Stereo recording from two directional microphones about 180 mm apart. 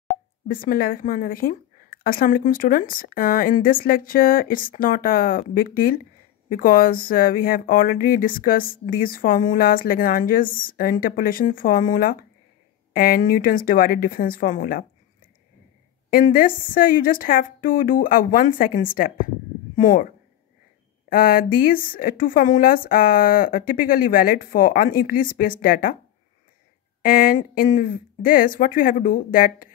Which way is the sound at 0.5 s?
50° left (ahead or behind).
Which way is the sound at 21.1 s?
50° left (ahead or behind).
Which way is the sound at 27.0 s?
50° left (ahead or behind).